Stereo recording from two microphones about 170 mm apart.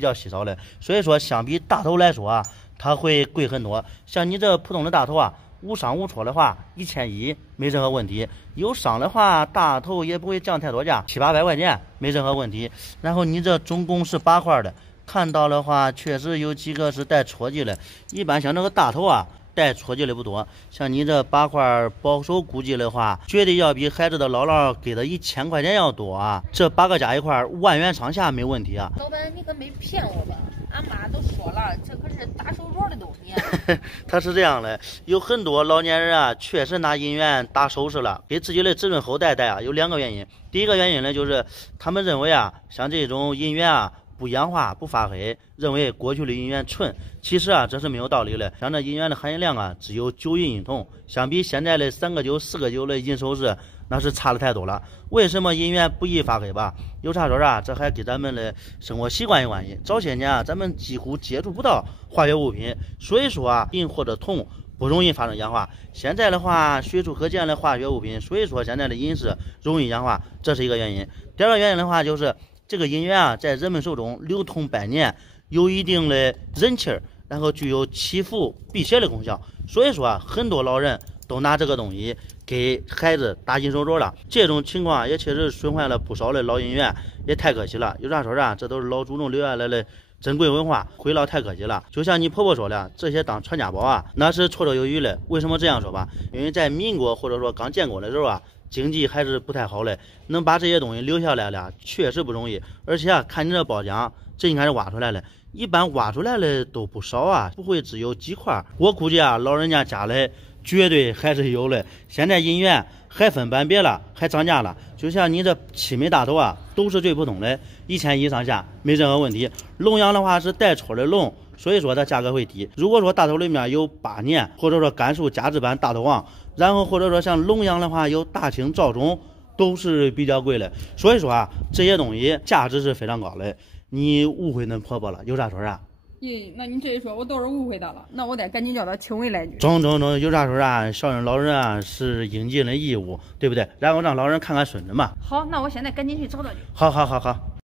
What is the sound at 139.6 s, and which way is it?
A man's voice, centre (ahead or behind).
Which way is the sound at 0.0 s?
5° left (ahead or behind).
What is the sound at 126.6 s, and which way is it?
A man's voice, centre (ahead or behind).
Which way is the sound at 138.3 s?
25° left (ahead or behind).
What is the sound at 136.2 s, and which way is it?
A woman's voice, 30° left (ahead or behind).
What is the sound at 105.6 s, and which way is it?
Speech, centre (ahead or behind).